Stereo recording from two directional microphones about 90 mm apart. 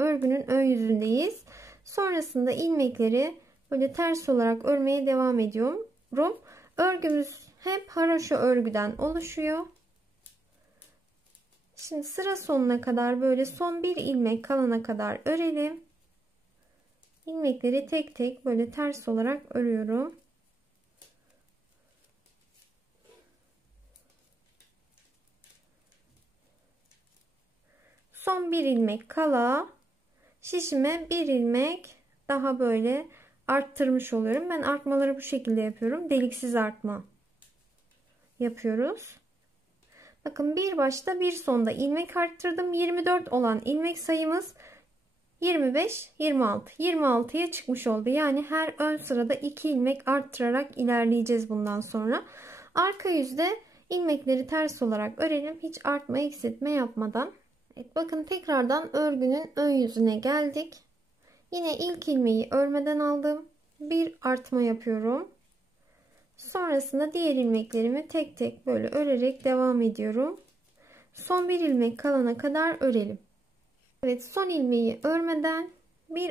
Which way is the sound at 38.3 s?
30° right (ahead or behind).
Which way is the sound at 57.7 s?
45° right (ahead or behind).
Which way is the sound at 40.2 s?
35° right (ahead or behind).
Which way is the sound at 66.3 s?
30° right (ahead or behind).